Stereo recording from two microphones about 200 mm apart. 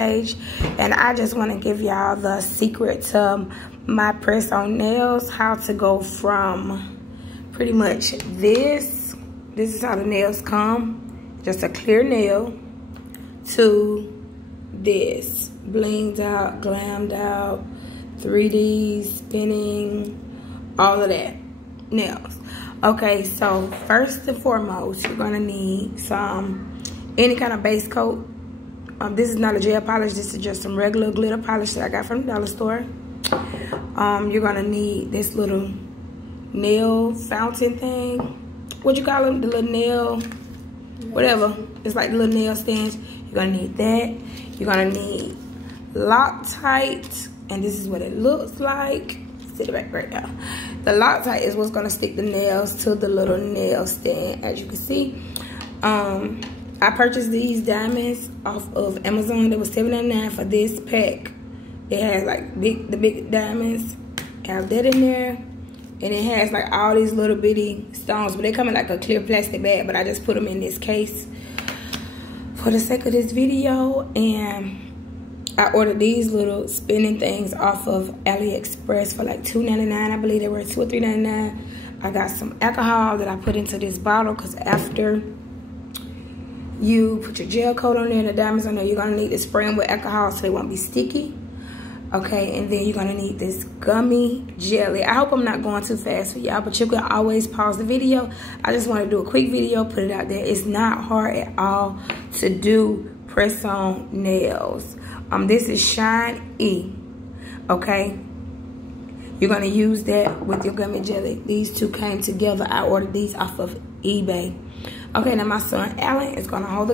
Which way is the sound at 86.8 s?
15° left (ahead or behind).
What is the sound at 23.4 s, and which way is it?
A woman's voice, 20° left (ahead or behind).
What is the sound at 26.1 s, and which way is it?
Speech, 10° left (ahead or behind).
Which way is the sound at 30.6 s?
10° left (ahead or behind).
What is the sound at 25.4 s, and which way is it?
A woman's voice, 10° right (ahead or behind).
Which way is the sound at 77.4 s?
30° left (ahead or behind).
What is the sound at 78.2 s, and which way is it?
A woman's voice, 10° left (ahead or behind).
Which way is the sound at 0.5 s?
15° left (ahead or behind).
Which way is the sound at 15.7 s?
20° left (ahead or behind).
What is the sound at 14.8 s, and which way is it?
Speech, 25° left (ahead or behind).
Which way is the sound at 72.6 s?
15° left (ahead or behind).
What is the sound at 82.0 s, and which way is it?
A woman's voice, 15° left (ahead or behind).